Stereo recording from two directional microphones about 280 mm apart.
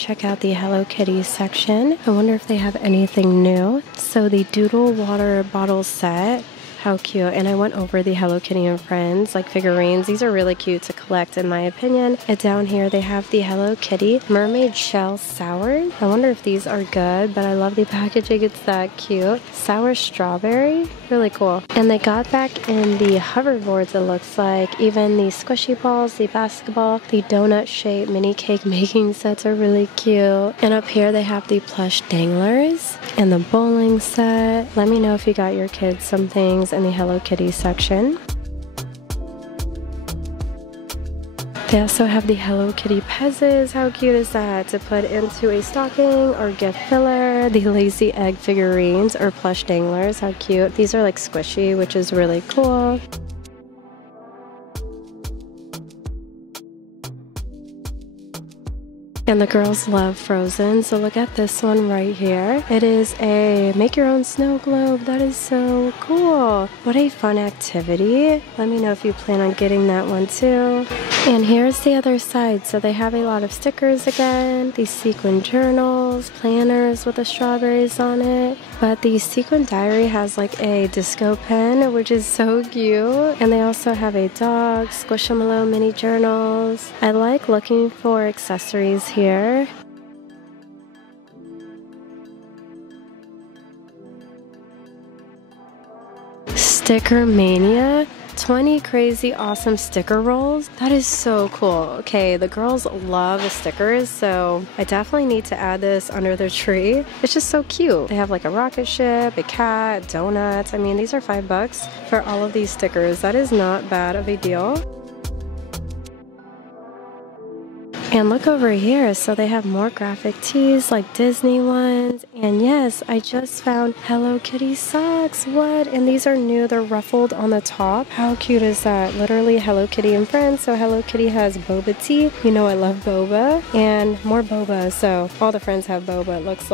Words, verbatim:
Check out the Hello Kitty section. I wonder if they have anything new. So the Doodle water bottle set. How cute. And I went over the Hello Kitty and Friends like figurines. These are really cute to collect in my opinion. And down here they have the Hello Kitty mermaid shell sour. I wonder if these are good, but I love the packaging. It's that cute. Sour strawberry. Really cool. And they got back in the hoverboards, it looks like. Even the squishy balls, the basketball, the donut shaped mini cake making sets are really cute. And up here they have the plush danglers and the bowling set. Let me know if you got your kids some things in the Hello Kitty section. They also have the Hello Kitty Pezzes. How cute is that? To put into a stocking or gift filler. The lazy egg figurines or plush danglers. How cute. These are like squishy, which is really cool. And the girls love Frozen, so look at this one right here. It is a make your own snow globe. That is so cool. What a fun activity. Let me know if you plan on getting that one too. And here's the other side. So they have a lot of stickers again. These sequin journals, planners with the strawberries on it. But the sequin diary has like a disco pen, which is so cute. And they also have a dog, Squishmallow mini journals. I like looking for accessories here. Here. Sticker Mania. twenty crazy awesome sticker rolls. That is so cool. Okay, the girls love stickers, so I definitely need to add this under their tree. It's just so cute. They have like a rocket ship, a cat, donuts. I mean, these are five bucks for all of these stickers. That is not bad of a deal. And look over here, so they have more graphic tees like Disney ones. And yes, I just found Hello Kitty socks. What? And these are new. They're ruffled on the top. How cute is that? Literally Hello Kitty and Friends. So Hello Kitty has boba tea. You know I love boba. And more boba. So all the friends have boba, it looks like.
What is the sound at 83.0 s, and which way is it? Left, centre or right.
Speech, centre.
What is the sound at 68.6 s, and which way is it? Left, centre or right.
Speech, centre.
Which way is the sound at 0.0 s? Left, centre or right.
Centre.